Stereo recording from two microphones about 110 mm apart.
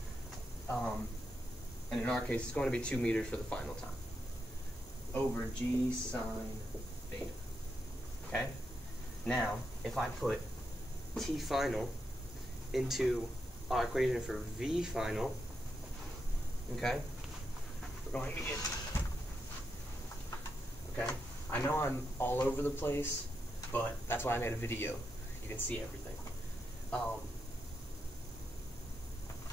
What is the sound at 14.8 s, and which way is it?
Speech, 5° right (ahead or behind).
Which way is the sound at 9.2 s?
Centre (ahead or behind).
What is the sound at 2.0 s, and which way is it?
Speech, 10° left (ahead or behind).